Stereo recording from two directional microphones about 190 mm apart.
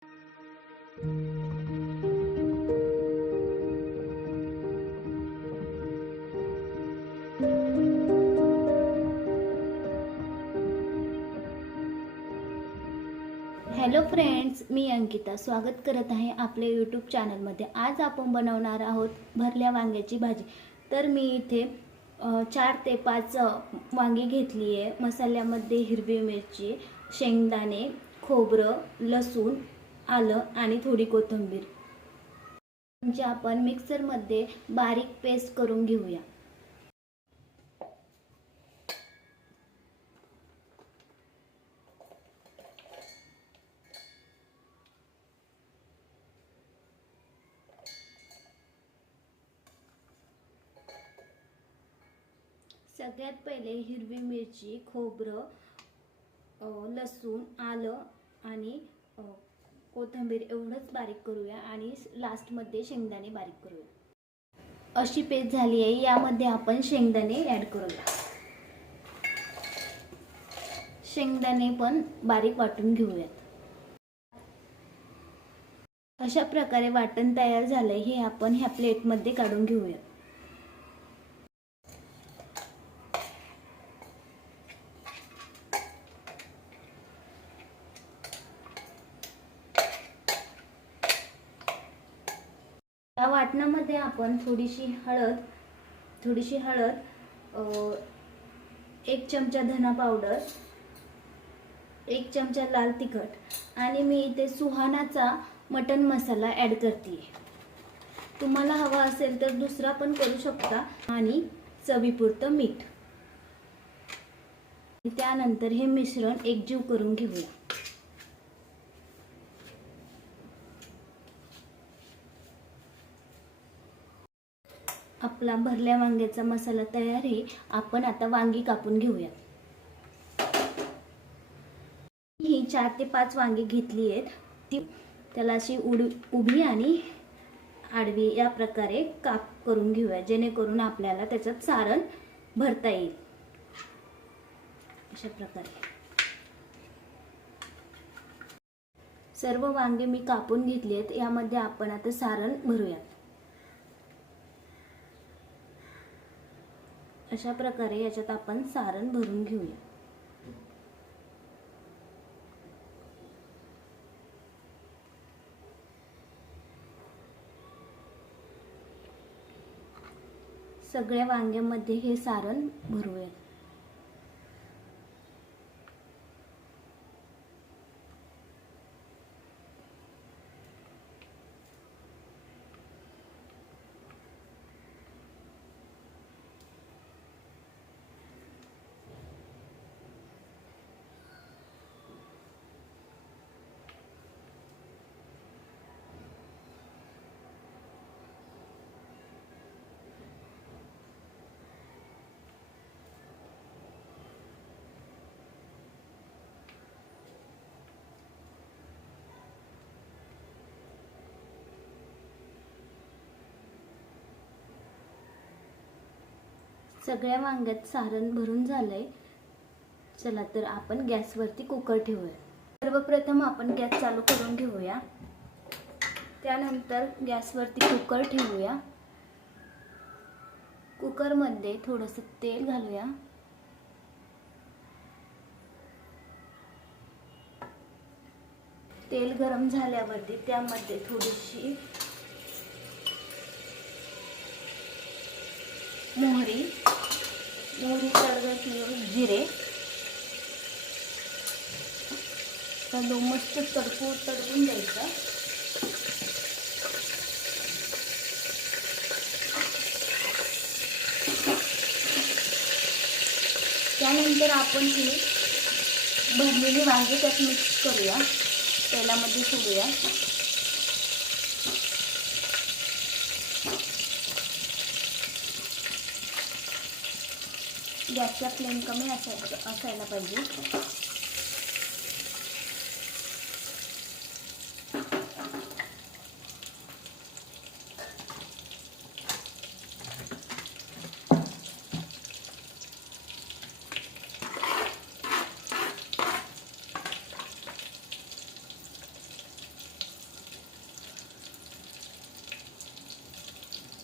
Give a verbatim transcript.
Hello friends, मी अंकिता स्वागत करत आहे आपल्या यूट्यूब चॅनलमध्ये। आज आपण बनवणार आहोत भरल्या वांग्याची भाजी। तर मी इथे चार ते पाच वांगी घेतली आहे। मसाल्यामध्ये हिरवी मिरची, शेंगदाणे, खोबरं, लसूण, आलं आणि थोडी कोथिंबीर म्हणजे आपण मिक्सरमध्ये बारीक पेस्ट करून घेऊया। सगळ्यात पहिले हिरवी मिरची, खोबरं, लसूण, आलं आणि कोथिंबीर एवढंच बारीक करूया आणि लास्टमध्ये शेंगदाणे बारीक करूया। अशी पेस्ट झाली आहे। यामध्ये आपण शेंगदाणे ॲड करूया। शेंगदाणे पण बारीक वाटून घेऊयात। अशा प्रकारे वाटण तयार झाले। हे आपण ह्या प्लेटमध्ये काढून घेऊया। या वाटणामध्ये आपण थोडीशी हळद थोडीशी हळद एक चमचा धना पावडर, एक चमचा लाल तिखट आणि मी इथे सुहानाचा मटन मसाला ॲड करते। तुम्हाला हवा असेल तर दुसरा पण करू शकता आणि चवीपुरतं मीठ। त्यानंतर हे मिश्रण एकजीव करून घेऊया। आपला भरल्या वांग्याचा मसाला तयार आहे। आपण आता वांगी कापून घेऊया। ही चार ते पाच वांगी घेतली आहेत। ती त्याला अशी उभी आणि आडवी या प्रकारे काप करून घेऊया, जेणेकरून आपल्याला त्याच्यात सारण भरता येईल। अशा प्रकारे सर्व वांगे मी कापून घेतली आहेत। यामध्ये आपण आता सारण भरूया। अशा प्रकारे याच्यात आपण सारण भरून घेऊया। सगळ्या वांग्यामध्ये हे सारण भरूयात. सगळ्या वांग्यात सारण भरून झालंय. चला तर आपण गॅसवरती कुकर ठेवूया. सर्वप्रथम आपण गॅस चालू करून घेऊया. त्यानंतर गॅसवरती कुकर ठेवूया. कुकरमध्ये थोडंसं तेल घालूया. तेल गरम झाल्यावरती त्यामध्ये थोडीशी मोहरी, मोहरी तडतडल्यावर जिरे तर मस्त तडकून तडकून द्यायचं. त्यानंतर आपण ही भरलेली वांगी त्यात मिक्स करूया, तेलामध्ये सोडूया. गॅसचा फ्लेम कमी असायला असायला पाहिजे.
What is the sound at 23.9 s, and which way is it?
A woman's voice, 35° right (ahead or behind).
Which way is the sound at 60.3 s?
35° right (ahead or behind).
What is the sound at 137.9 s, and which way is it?
A woman's voice, 45° right (ahead or behind).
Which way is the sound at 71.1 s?
35° right (ahead or behind).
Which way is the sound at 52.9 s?
35° right (ahead or behind).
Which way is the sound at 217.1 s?
20° right (ahead or behind).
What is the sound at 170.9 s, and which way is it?
A woman's voice, 25° right (ahead or behind).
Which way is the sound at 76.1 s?
30° right (ahead or behind).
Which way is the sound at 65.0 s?
30° right (ahead or behind).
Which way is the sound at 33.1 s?
35° right (ahead or behind).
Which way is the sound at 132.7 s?
40° right (ahead or behind).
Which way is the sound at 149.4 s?
25° right (ahead or behind).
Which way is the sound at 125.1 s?
40° right (ahead or behind).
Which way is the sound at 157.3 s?
25° right (ahead or behind).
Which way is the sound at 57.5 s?
35° right (ahead or behind).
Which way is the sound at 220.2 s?
25° right (ahead or behind).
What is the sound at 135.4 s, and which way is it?
A woman's voice, 40° right (ahead or behind).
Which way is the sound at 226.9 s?
25° right (ahead or behind).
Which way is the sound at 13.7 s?
35° right (ahead or behind).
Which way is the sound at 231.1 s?
20° right (ahead or behind).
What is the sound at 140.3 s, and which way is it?
A woman's voice, 35° right (ahead or behind).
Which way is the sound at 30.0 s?
35° right (ahead or behind).